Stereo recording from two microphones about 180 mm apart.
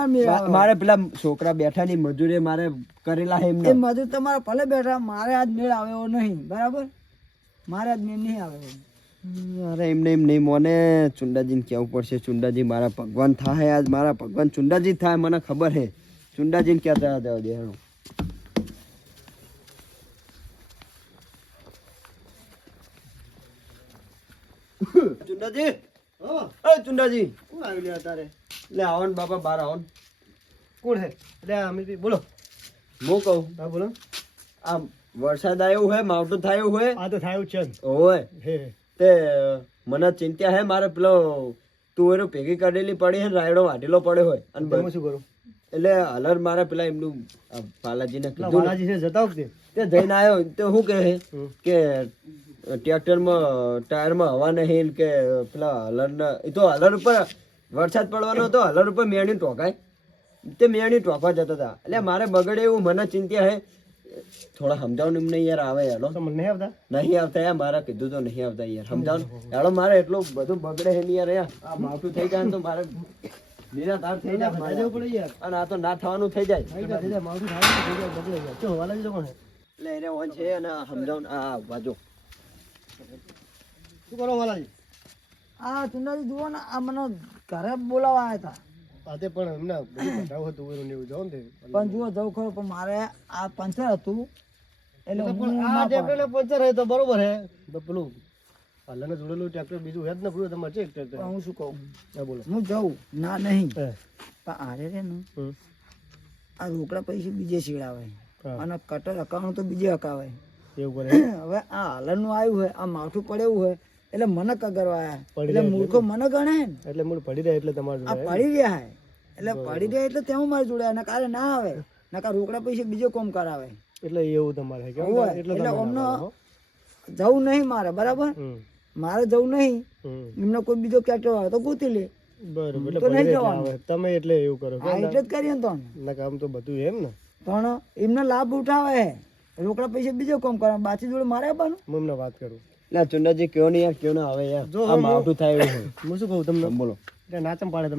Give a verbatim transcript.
મારે પેલા છોકરા બેઠા ની મજૂરી મારે કરેલા હે એમને મજૂર તમારે ભલે બેઠા મારે આજ મેળ આવ્યો નહીં બરાબર મારે આજ મેળ નહીં આવ્યો અરે એમને એમ નહીં મને ચુંડાજીને કહેવું પડશે ચુંડાજી મારા ભગવાન થાય આજ મારા ભગવાન ચુંડાજી થાય મને ખબર હે ચુંડાજીને કહેતા હતા દેહાણું ચુંડાજી હા એ ચુંડાજી કોણ આવી લે તારે લે આવન બાપા બાર આવન કોણ હે લે અમિતભાઈ બોલો હું કહું હા બોલો આ વરસાદ આવ્યો હે માવઠું થયું હે આ તો થયું છે ઓય હે તે મને ચિંતા હે મારે પેલો તુવેરો ભેગી કરેલી પડી હે રાયડો વાઢેલો પડ્યો હોય અને હું શું કરું એટલે હલર મારે પેલા એમનું બાલાજીને કીધું બાલાજી છે જતા વખતે તે જઈને આવ્યો તો શું કહે કે ટ્રેક્ટરમાં ટાયરમાં હવા નહીં કે પેલા હલરના એ તો હલર ઉપર વરસાદ પડવાનો હતો હલર ઉપર મેણી ટોકાય તે મેણી ટોકવા જતા હતા એટલે મારે બગડે એવું મને ચિંતા હે થોડા સમજાવ એમને યાર આવે યાર નહીં આવતા નહીં આવતા યાર મારા કીધું તો નહીં આવતા યાર સમજાવ યાર મારે એટલું બધું બગડે હે યાર યાર આ માવઠું થઈ જાય તો મારે નિરાધાર થઈ જાય પડે યાર અને આ તો ના થવાનું થઈ જાય થઈ જાય માવઠું થાય થઈ જાય બગડે યાર ચો વાલા જો કોણ એટલે એને ઓન છે અને સમજાવ આ બાજુ શું કરો વાલાજી આ ચુંડાજી જુઓ ને આ મને ઘરે બોલાવા આવ્યા હતા તે પણ એમને બધું હતું એવું ને જાવ ને પણ જુઓ જવું ખરો પણ મારે આ પંચર હતું એટલે આ ટ્રેક્ટર પંચર હે તો બરોબર હે પેલું હાલને જોડેલું ટ્રેક્ટર બીજું હે જ ને પેલું તમારે છે ટ્રેક્ટર હું શું કહું હા બોલો હું જાઉં ના નહીં પણ આરે રે ને આ રોકડા પૈસા બીજે સીડાવે અને કટર અકાઉન્ટ તો બીજે અકાવે એવું કરે હવે આ હાલનું આવ્યું હોય આ માવઠું પડેવું હોય એટલે મને કગરવા એટલે મૂર્ખો મને ગણે એટલે મૂળ પડી રહ્યા એટલે તમારે આ પડી રહ્યા હે એટલે પડી રહ્યા એટલે તેમાં મારે જોડાય ને કારે ના આવે નકા રોકડા પૈસા બીજો કોમ કરાવે એટલે એવું તમારે એટલે અમને જવું નહીં મારે બરાબર મારે જવું નહીં એમને કોઈ બીજો ક્યાંટો આવે તો ગોતી લે બરોબર તો નહીં જવાનું તમે એટલે એવું કરો એટલે જ કરીએ તો નકા આમ તો બધું એમ ને પણ એમને લાભ ઉઠાવે હે રોકડા પૈસા બીજો કોમ કરે બાકી જોડે મારે આપવાનું હું એમને વાત કરું ના ચુંડાજી કયો નહીં યાર કયો ના આવે યાર આ માવઠું થાય એવું હું શું કહું તમને બોલો નાચમ પાડે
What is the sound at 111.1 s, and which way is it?
Speech, centre (ahead or behind).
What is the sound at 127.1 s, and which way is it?
Speech, centre (ahead or behind).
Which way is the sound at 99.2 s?
10° left (ahead or behind).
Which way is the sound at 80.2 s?
Centre (ahead or behind).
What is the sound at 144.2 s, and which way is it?
Speech, 40° left (ahead or behind).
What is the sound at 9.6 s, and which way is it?
Speech, 15° left (ahead or behind).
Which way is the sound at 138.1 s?
Centre (ahead or behind).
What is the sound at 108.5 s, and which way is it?
Speech, 10° left (ahead or behind).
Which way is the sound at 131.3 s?
15° left (ahead or behind).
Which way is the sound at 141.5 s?
15° left (ahead or behind).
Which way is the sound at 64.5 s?
Centre (ahead or behind).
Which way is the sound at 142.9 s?
60° left (ahead or behind).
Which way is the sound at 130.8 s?
5° right (ahead or behind).